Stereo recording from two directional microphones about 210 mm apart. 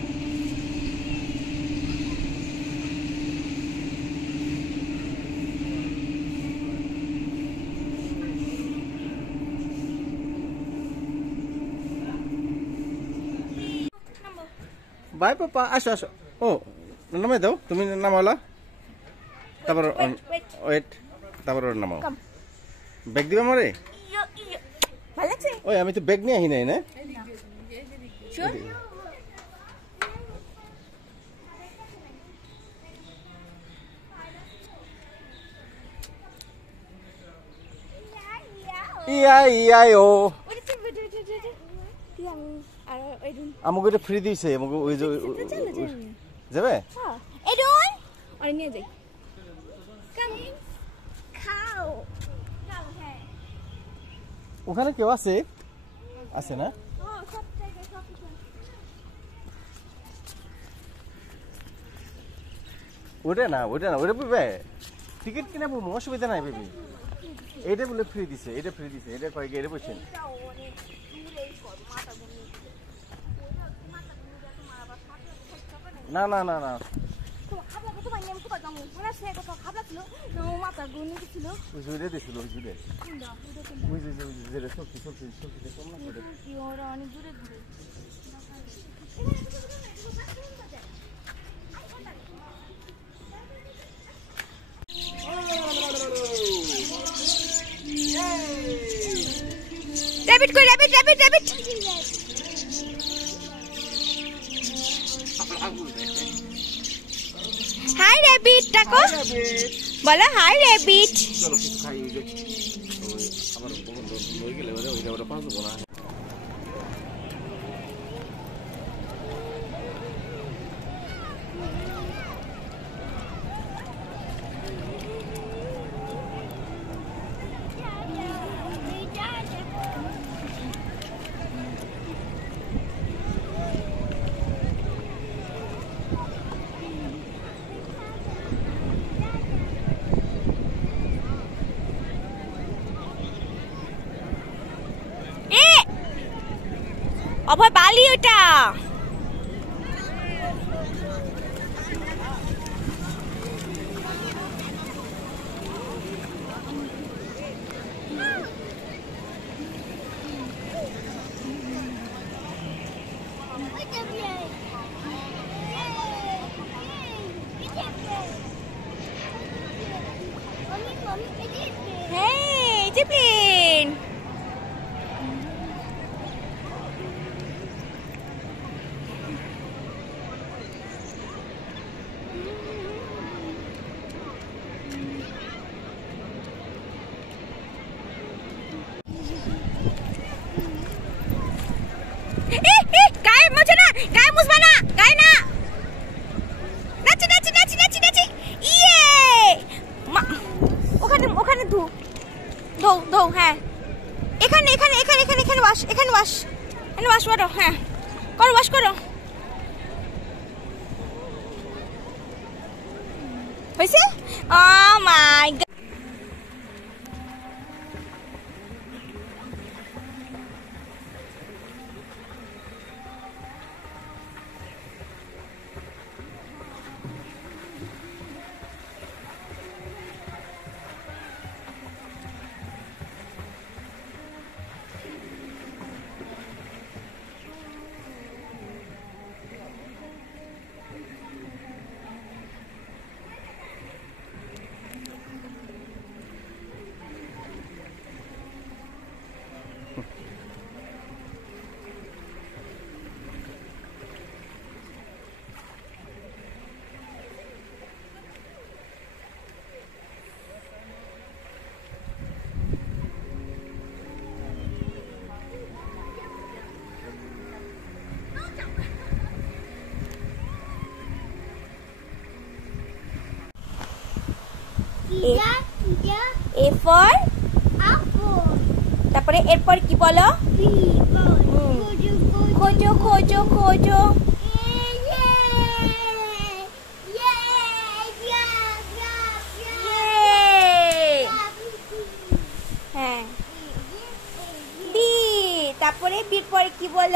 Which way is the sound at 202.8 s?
10° right (ahead or behind).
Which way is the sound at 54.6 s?
20° right (ahead or behind).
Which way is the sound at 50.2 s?
40° right (ahead or behind).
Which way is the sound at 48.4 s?
30° right (ahead or behind).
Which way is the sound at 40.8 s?
45° right (ahead or behind).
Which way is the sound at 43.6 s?
10° right (ahead or behind).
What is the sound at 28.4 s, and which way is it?
A woman's voice, 55° right (ahead or behind).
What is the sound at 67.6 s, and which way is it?
Speech, 5° left (ahead or behind).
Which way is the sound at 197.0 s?
Centre (ahead or behind).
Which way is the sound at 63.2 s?
10° left (ahead or behind).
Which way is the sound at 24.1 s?
25° right (ahead or behind).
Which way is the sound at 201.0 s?
20° right (ahead or behind).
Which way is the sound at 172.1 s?
10° right (ahead or behind).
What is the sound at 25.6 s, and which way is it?
Speech, 20° right (ahead or behind).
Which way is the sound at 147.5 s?
5° right (ahead or behind).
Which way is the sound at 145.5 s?
5° right (ahead or behind).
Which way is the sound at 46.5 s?
5° left (ahead or behind).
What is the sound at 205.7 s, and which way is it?
Speech, 20° right (ahead or behind).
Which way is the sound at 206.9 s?
5° right (ahead or behind).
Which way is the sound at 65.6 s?
5° left (ahead or behind).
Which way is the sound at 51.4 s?
10° left (ahead or behind).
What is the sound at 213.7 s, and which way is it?
A child's voice, 15° right (ahead or behind).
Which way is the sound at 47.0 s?
20° left (ahead or behind).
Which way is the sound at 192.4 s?
5° right (ahead or behind).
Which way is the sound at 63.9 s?
5° right (ahead or behind).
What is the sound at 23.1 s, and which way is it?
Speech, 15° right (ahead or behind).